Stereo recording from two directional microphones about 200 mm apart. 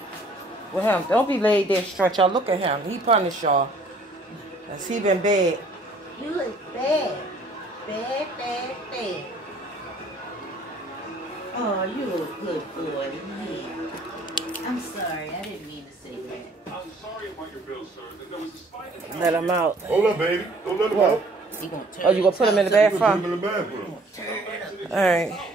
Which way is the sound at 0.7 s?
10° left (ahead or behind).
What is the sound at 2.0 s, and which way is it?
Speech, 20° right (ahead or behind).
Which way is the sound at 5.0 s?
40° right (ahead or behind).